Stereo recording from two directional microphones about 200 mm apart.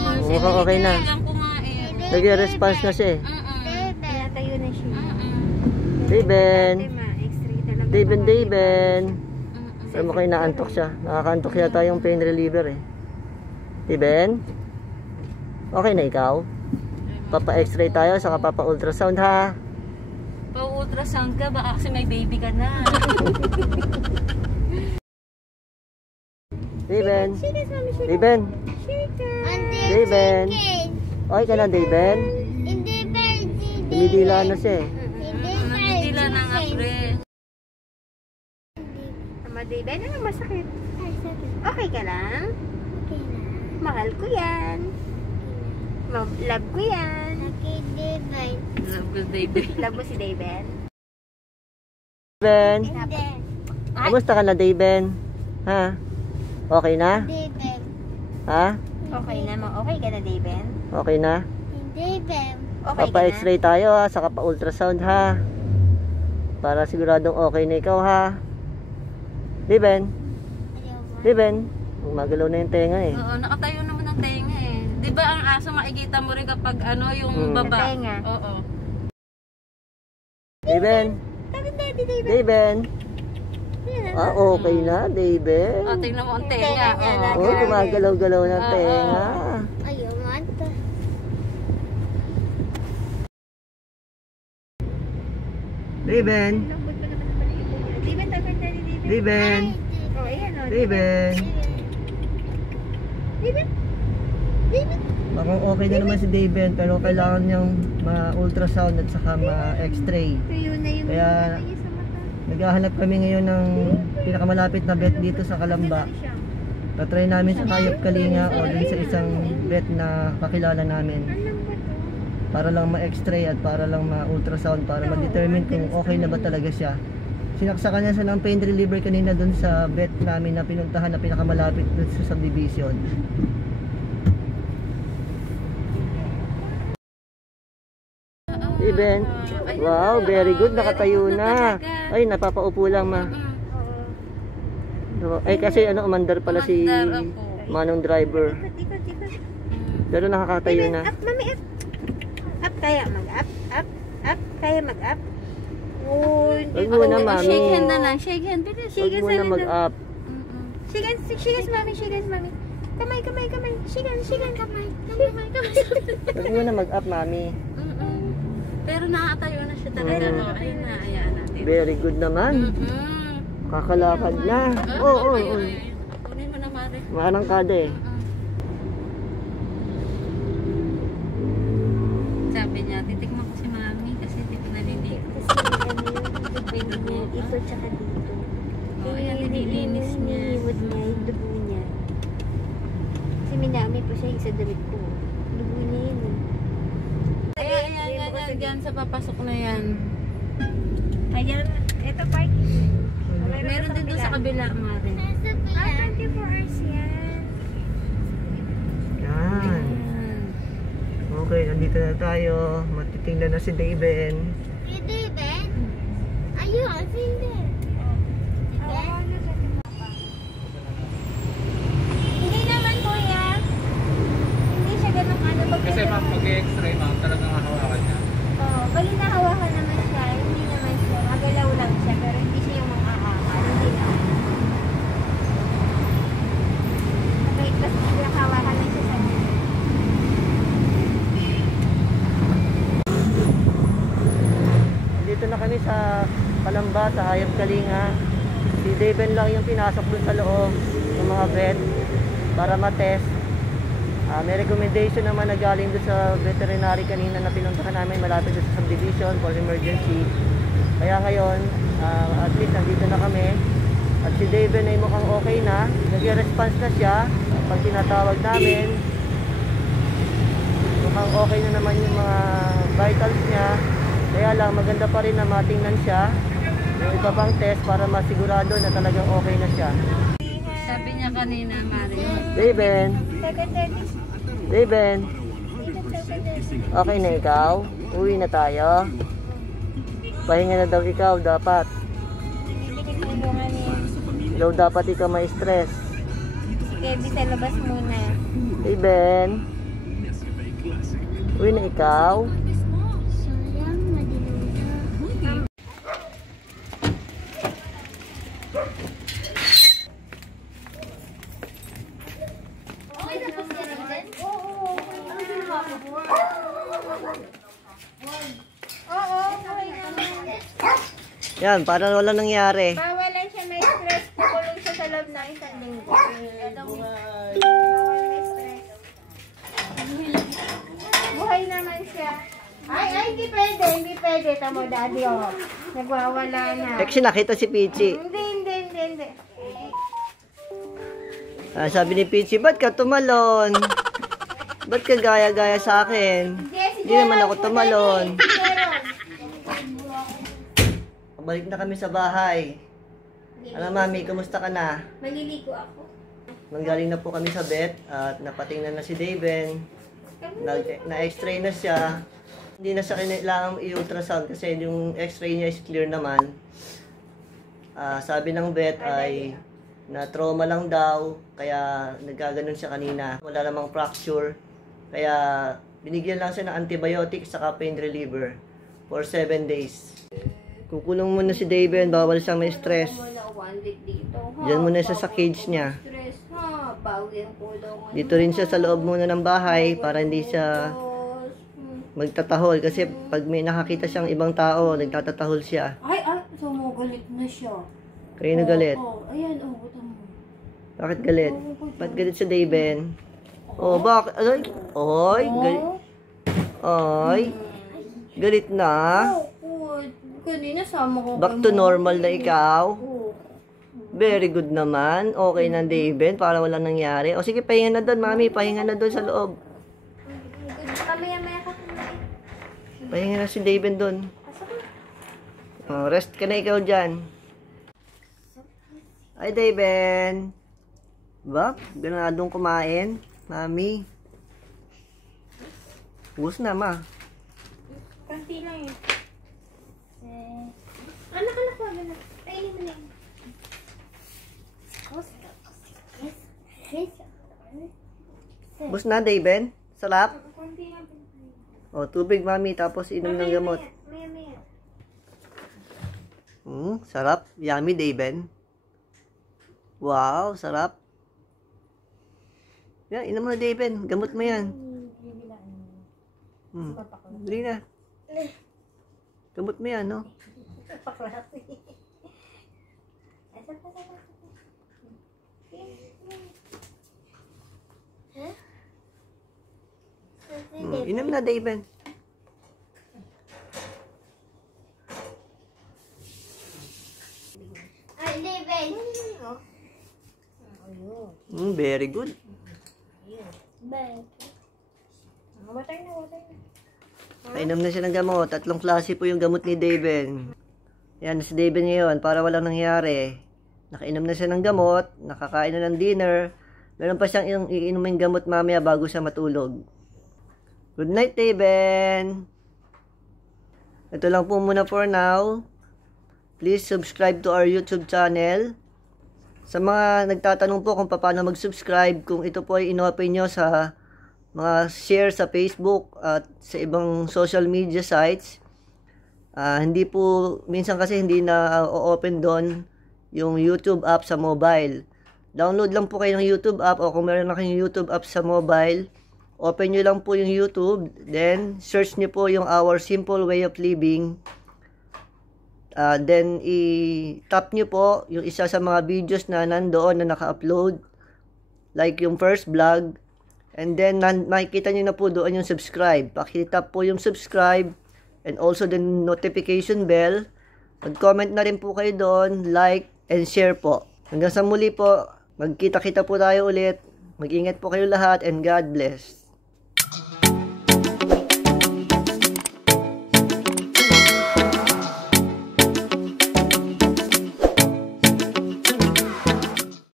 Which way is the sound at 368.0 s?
Centre (ahead or behind).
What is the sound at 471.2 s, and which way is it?
Speech, 25° left (ahead or behind).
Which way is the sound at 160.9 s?
50° left (ahead or behind).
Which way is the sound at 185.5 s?
Centre (ahead or behind).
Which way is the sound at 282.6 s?
15° left (ahead or behind).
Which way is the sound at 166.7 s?
10° left (ahead or behind).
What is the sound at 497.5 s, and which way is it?
Speech, centre (ahead or behind).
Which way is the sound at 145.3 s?
5° right (ahead or behind).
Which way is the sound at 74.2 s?
55° left (ahead or behind).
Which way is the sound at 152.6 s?
50° left (ahead or behind).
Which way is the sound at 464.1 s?
Centre (ahead or behind).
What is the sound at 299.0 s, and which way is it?
Speech, 15° left (ahead or behind).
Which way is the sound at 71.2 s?
5° left (ahead or behind).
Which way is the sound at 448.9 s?
10° left (ahead or behind).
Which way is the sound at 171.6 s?
20° left (ahead or behind).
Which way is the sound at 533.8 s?
Centre (ahead or behind).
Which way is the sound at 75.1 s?
55° left (ahead or behind).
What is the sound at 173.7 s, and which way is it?
Speech, 20° left (ahead or behind).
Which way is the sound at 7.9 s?
20° left (ahead or behind).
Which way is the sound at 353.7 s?
Centre (ahead or behind).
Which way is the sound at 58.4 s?
5° left (ahead or behind).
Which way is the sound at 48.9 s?
50° left (ahead or behind).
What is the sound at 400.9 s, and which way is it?
Speech, 10° left (ahead or behind).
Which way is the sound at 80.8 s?
15° left (ahead or behind).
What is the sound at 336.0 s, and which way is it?
A woman's voice, 15° left (ahead or behind).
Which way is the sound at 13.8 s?
20° left (ahead or behind).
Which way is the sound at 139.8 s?
15° left (ahead or behind).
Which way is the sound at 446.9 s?
15° left (ahead or behind).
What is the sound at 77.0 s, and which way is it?
Speech, 50° left (ahead or behind).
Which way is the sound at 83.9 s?
Centre (ahead or behind).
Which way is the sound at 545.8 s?
Centre (ahead or behind).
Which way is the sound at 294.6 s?
15° left (ahead or behind).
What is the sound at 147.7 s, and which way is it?
Speech, 5° right (ahead or behind).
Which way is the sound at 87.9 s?
15° left (ahead or behind).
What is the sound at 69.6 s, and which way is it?
Speech, 5° left (ahead or behind).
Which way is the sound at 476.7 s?
45° right (ahead or behind).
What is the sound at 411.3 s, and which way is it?
Speech, 5° left (ahead or behind).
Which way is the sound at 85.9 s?
60° left (ahead or behind).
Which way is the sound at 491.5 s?
Centre (ahead or behind).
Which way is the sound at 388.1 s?
5° left (ahead or behind).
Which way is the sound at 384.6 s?
5° left (ahead or behind).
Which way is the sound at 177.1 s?
30° left (ahead or behind).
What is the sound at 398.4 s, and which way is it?
Speech, 5° left (ahead or behind).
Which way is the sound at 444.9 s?
50° left (ahead or behind).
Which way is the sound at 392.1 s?
5° left (ahead or behind).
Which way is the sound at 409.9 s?
25° left (ahead or behind).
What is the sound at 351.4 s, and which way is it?
Speech, centre (ahead or behind).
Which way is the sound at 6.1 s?
15° left (ahead or behind).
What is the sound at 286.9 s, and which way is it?
Speech, 15° left (ahead or behind).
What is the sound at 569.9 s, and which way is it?
Music, centre (ahead or behind).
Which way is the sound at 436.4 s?
10° left (ahead or behind).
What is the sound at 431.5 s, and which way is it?
Speech, 10° left (ahead or behind).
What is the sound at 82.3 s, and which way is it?
Speech, 15° left (ahead or behind).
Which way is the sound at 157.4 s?
55° left (ahead or behind).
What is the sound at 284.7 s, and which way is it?
Speech, 15° left (ahead or behind).